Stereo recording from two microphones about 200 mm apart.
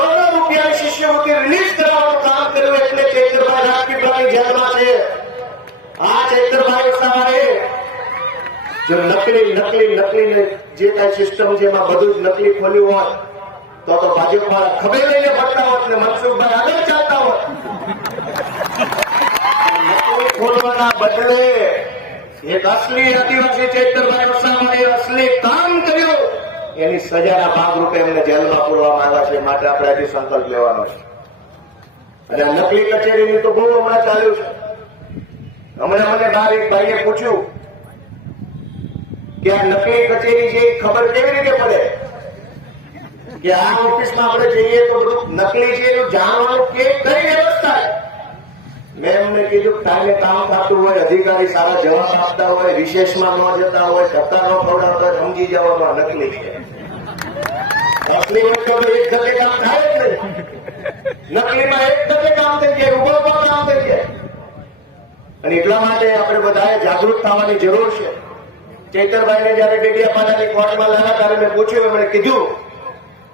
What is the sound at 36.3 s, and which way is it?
A man's voice, 55° right (ahead or behind).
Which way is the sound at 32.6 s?
60° right (ahead or behind).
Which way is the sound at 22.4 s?
50° left (ahead or behind).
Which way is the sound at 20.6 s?
Centre (ahead or behind).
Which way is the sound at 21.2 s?
20° left (ahead or behind).